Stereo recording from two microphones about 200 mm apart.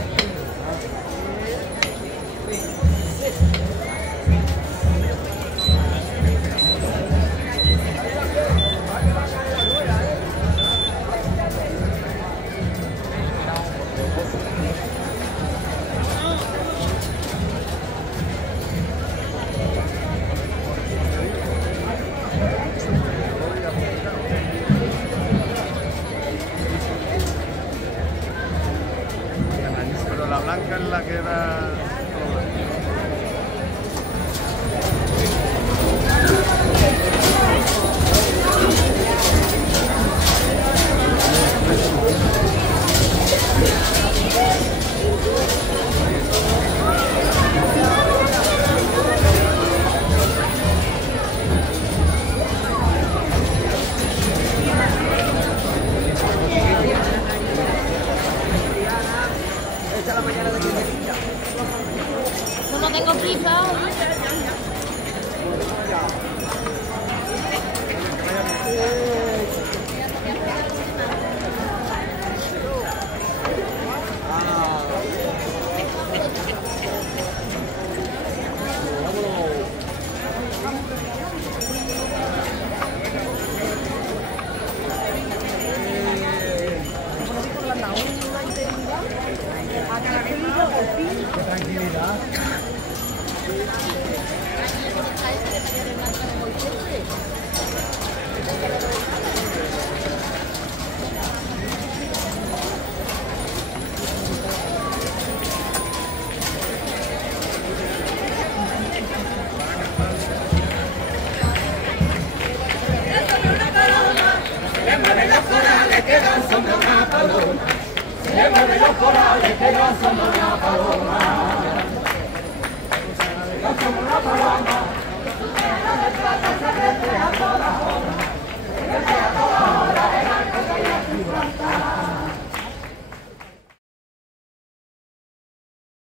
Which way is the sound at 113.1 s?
45° left (ahead or behind).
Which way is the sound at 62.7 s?
25° left (ahead or behind).